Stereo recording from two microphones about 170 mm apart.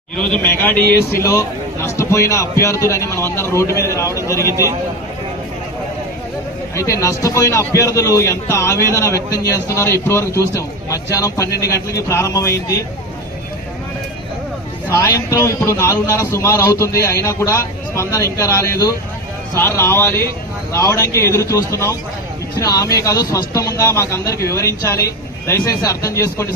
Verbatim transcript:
ఈరోజు మెగా డిఎస్సిలో నష్టపోయిన అభ్యర్థులని మనం అందరం రోడ్డు మీద రావడం జరిగింది. అయితే నష్టపోయిన అభ్యర్థులు ఎంత ఆవేదన వ్యక్తం చేస్తున్నారో ఇప్పటివరకు చూస్తాం. మధ్యాహ్నం పన్నెండు గంటలకి ప్రారంభమైంది, సాయంత్రం ఇప్పుడు నాలుగున్నర సుమారు అవుతుంది, అయినా కూడా స్పందన ఇంకా రాలేదు. సార్ రావాలి, రావడానికి ఎదురు చూస్తున్నాం. ఇచ్చిన హామీ కాదు, స్పష్టంగా మాకు అందరికి వివరించాలి, దయచేసి అర్థం చేసుకోండి.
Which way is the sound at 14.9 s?
20° left (ahead or behind).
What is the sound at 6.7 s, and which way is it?
A man's voice, 15° left (ahead or behind).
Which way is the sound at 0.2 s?
10° left (ahead or behind).